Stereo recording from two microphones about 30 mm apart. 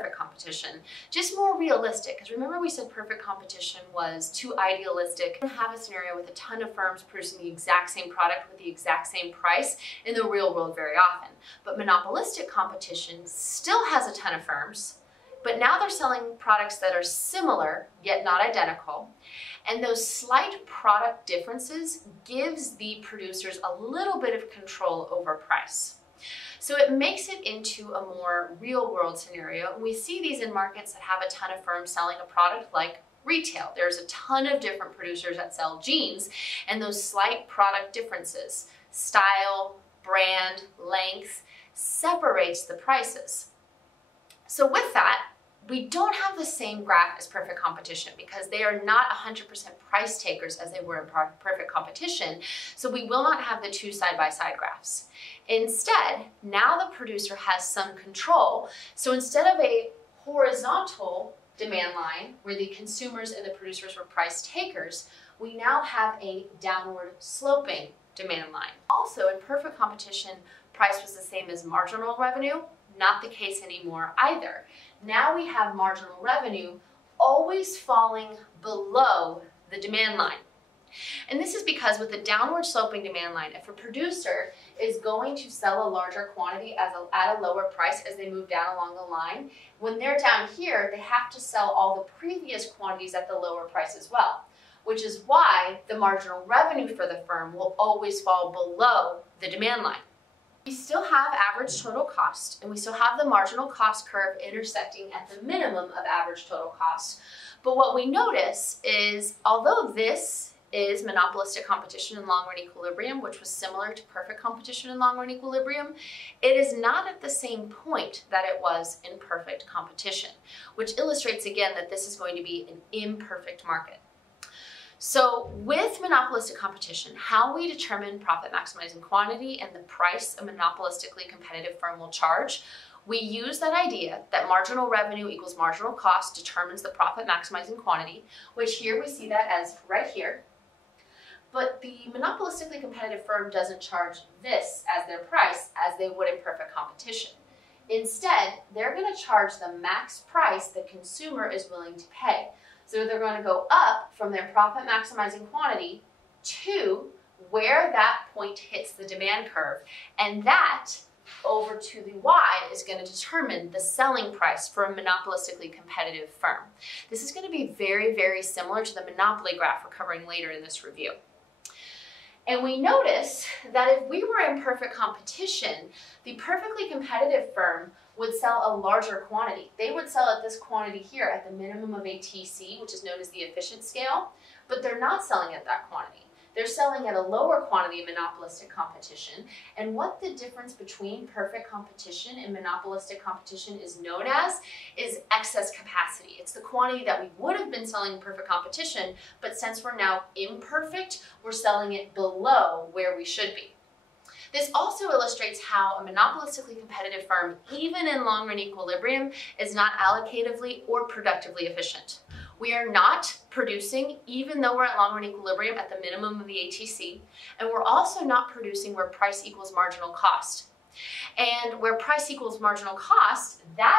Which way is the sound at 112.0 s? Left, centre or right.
Centre.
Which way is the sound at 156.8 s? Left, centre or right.
Centre.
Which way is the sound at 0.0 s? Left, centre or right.
Centre.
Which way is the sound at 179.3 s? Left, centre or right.
Centre.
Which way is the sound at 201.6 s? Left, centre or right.
Centre.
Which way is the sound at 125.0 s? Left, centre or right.
Centre.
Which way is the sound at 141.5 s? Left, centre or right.
Centre.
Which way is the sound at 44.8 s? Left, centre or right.
Centre.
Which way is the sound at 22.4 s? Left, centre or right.
Centre.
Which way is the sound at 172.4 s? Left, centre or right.
Centre.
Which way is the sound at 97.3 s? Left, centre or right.
Centre.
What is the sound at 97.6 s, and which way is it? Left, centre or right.
A woman's voice, centre.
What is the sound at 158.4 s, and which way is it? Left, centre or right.
A woman's voice, centre.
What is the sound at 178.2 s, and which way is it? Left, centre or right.
A woman's voice, centre.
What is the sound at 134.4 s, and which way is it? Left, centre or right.
A woman's voice, centre.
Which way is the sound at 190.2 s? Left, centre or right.
Centre.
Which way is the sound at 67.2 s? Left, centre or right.
Centre.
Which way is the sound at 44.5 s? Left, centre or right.
Centre.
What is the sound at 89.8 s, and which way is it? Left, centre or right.
A woman's voice, centre.